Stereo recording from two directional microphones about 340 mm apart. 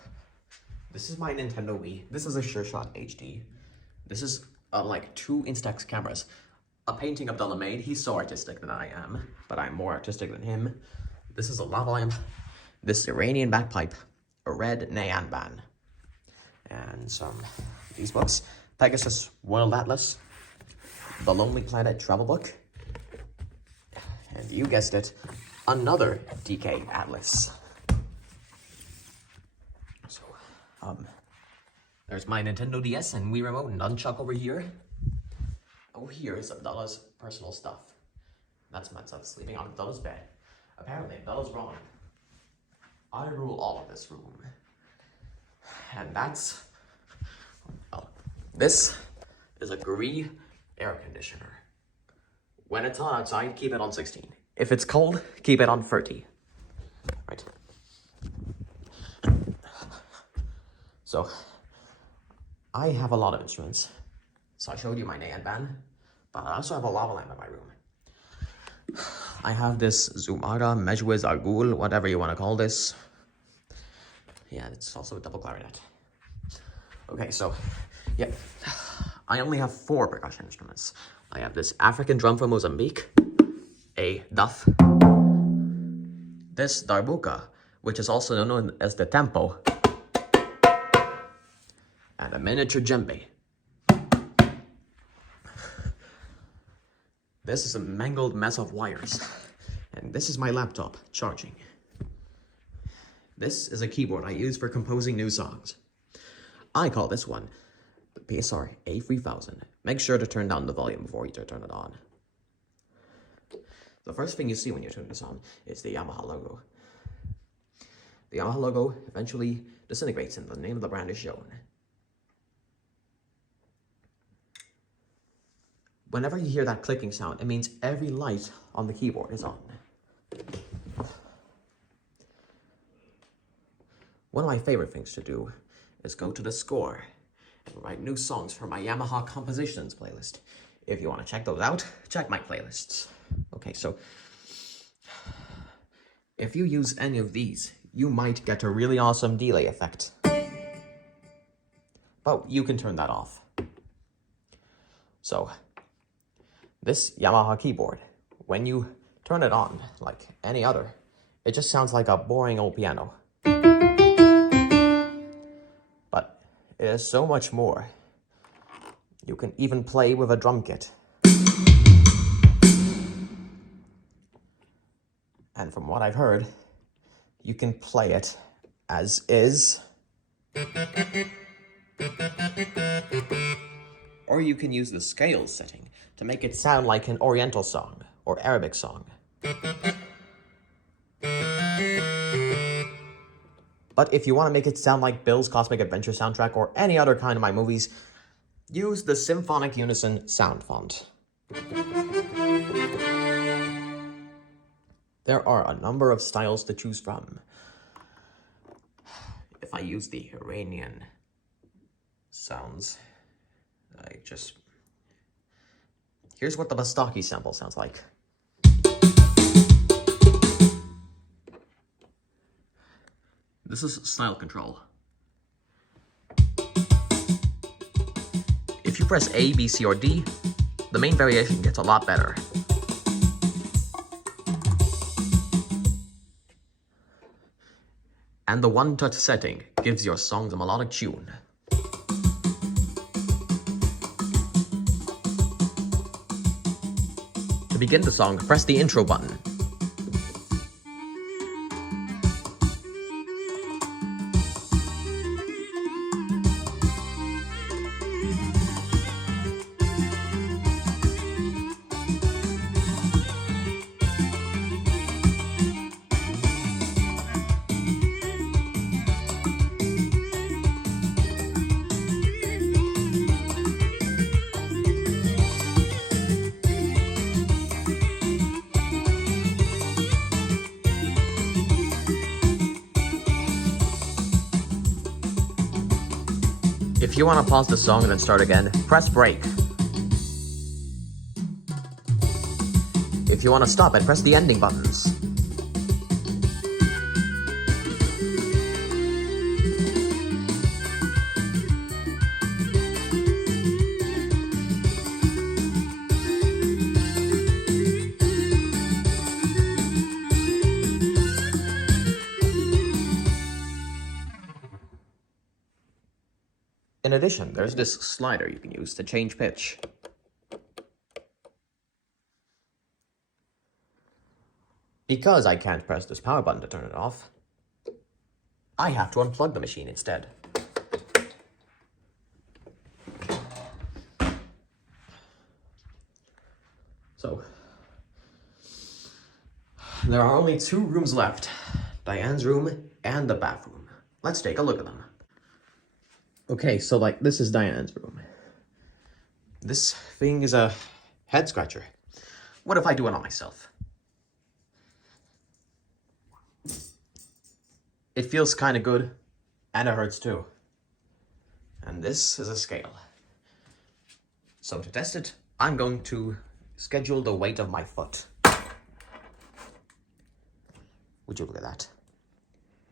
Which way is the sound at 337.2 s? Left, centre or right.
Centre.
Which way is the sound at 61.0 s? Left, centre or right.
Centre.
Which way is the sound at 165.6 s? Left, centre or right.
Centre.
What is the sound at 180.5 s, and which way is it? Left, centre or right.
Keyboard, left.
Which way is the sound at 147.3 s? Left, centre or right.
Centre.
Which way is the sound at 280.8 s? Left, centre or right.
Left.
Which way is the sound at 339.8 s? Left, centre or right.
Centre.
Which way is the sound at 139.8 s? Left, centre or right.
Centre.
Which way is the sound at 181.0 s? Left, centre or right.
Left.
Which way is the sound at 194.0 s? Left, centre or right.
Centre.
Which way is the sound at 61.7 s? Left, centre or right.
Centre.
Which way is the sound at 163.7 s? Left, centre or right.
Left.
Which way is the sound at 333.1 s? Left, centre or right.
Centre.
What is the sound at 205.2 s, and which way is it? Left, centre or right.
Speech, centre.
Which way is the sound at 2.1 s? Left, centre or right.
Centre.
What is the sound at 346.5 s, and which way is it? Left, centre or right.
Speech, centre.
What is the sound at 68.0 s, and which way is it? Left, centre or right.
Gasp, centre.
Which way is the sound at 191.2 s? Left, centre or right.
Left.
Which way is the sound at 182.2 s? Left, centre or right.
Left.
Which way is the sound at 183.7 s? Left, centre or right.
Centre.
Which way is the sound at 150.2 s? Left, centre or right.
Centre.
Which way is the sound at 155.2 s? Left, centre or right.
Centre.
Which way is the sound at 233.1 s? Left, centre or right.
Centre.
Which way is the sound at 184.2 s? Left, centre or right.
Right.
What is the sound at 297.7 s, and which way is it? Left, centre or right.
Music, left.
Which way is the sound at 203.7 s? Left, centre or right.
Centre.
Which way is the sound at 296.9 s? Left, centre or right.
Centre.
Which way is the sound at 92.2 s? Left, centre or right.
Centre.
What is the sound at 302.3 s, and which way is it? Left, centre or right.
Music, centre.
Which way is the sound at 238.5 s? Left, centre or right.
Centre.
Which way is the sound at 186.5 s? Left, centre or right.
Centre.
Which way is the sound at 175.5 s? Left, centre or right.
Centre.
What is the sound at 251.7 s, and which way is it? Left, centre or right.
Music, centre.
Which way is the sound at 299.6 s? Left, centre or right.
Left.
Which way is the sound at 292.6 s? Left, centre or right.
Centre.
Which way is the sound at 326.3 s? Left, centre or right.
Centre.